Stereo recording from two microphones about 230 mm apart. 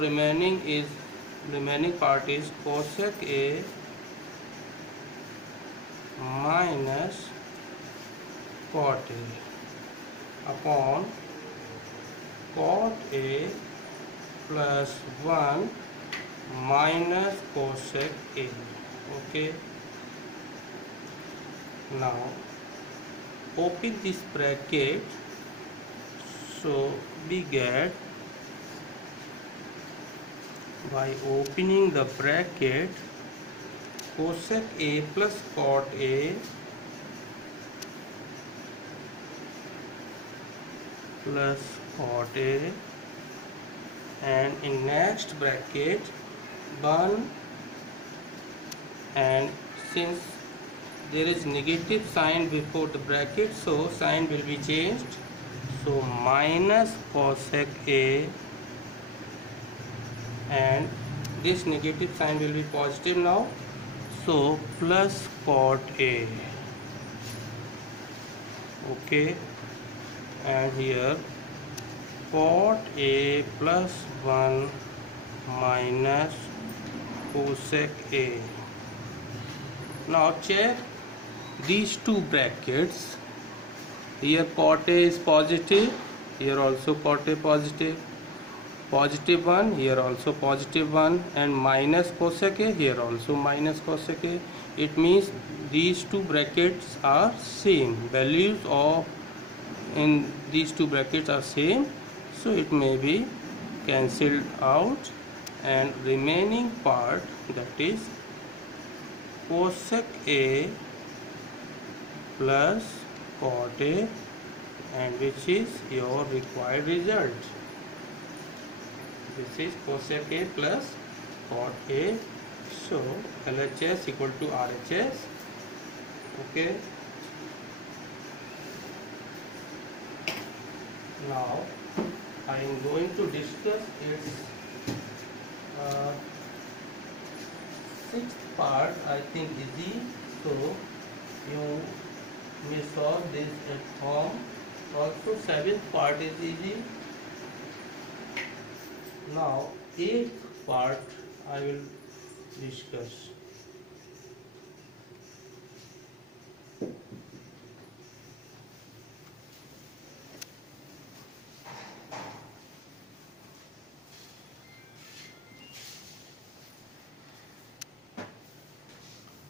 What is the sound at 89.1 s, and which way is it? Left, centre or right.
Speech, centre.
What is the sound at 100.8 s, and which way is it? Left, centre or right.
Speech, left.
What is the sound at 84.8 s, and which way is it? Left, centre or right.
Speech, centre.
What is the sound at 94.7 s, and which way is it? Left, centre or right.
Speech, left.